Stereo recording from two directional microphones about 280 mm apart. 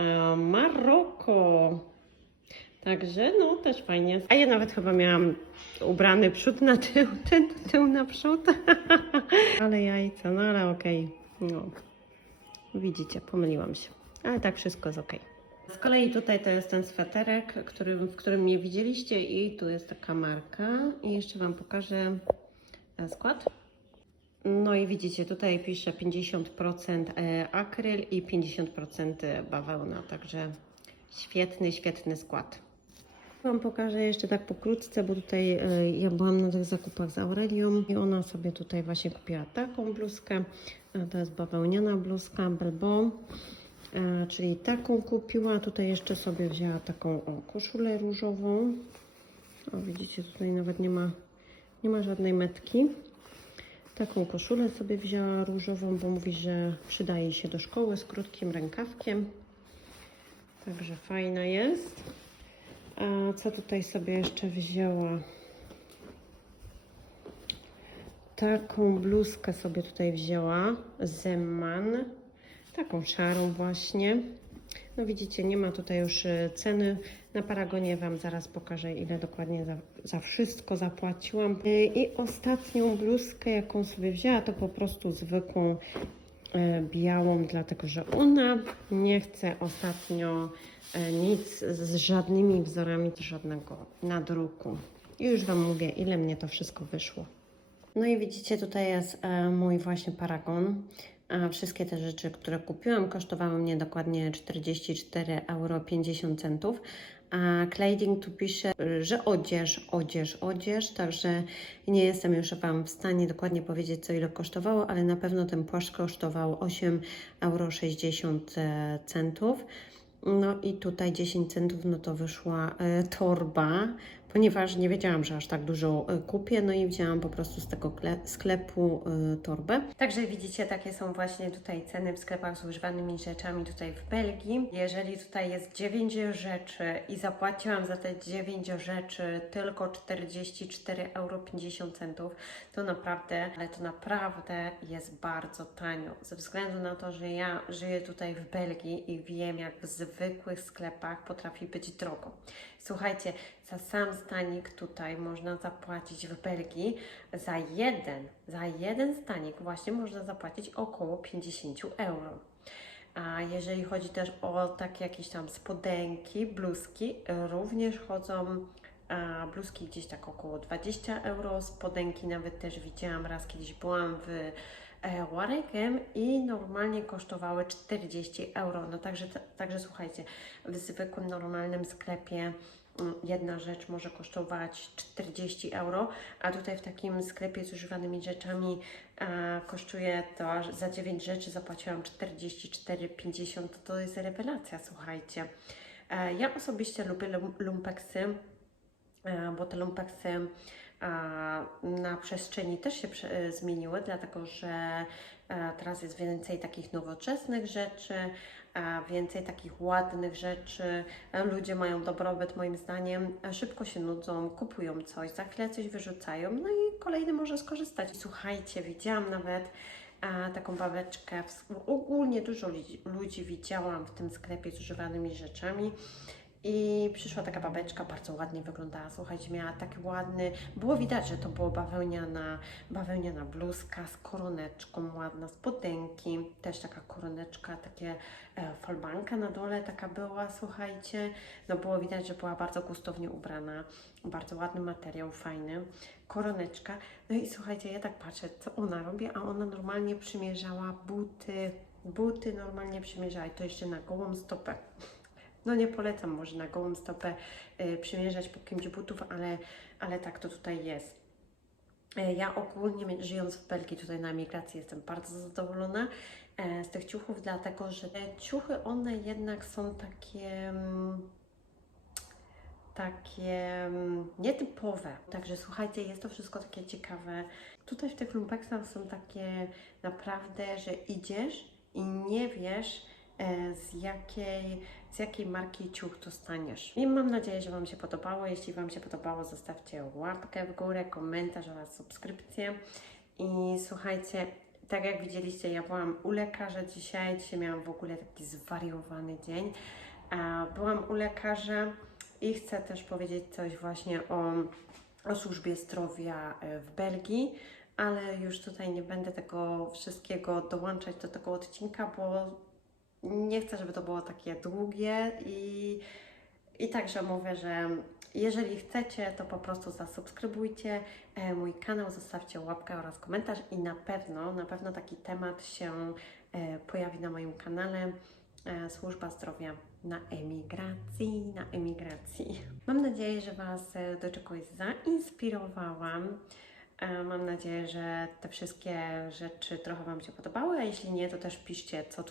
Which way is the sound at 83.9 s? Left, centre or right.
Centre.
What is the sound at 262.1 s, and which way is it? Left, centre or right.
A woman's voice, centre.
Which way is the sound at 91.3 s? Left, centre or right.
Centre.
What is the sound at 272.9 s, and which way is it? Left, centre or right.
A woman's voice, centre.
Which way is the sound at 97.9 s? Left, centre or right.
Centre.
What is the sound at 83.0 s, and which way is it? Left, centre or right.
Speech, left.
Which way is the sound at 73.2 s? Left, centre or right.
Left.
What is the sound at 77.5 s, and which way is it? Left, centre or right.
Speech, centre.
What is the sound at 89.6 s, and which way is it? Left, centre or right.
Speech, centre.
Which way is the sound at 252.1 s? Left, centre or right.
Centre.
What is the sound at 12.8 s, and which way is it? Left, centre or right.
Speech, centre.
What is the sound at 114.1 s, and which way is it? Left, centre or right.
A woman's voice, centre.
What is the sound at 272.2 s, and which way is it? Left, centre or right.
Computer keyboard, centre.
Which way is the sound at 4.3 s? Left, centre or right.
Centre.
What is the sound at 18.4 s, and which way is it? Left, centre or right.
Speech, centre.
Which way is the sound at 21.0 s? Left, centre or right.
Centre.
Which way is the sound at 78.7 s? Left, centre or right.
Left.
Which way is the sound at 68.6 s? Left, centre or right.
Left.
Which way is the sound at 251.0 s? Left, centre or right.
Centre.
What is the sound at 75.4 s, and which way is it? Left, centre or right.
Speech, left.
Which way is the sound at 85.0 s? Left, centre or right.
Left.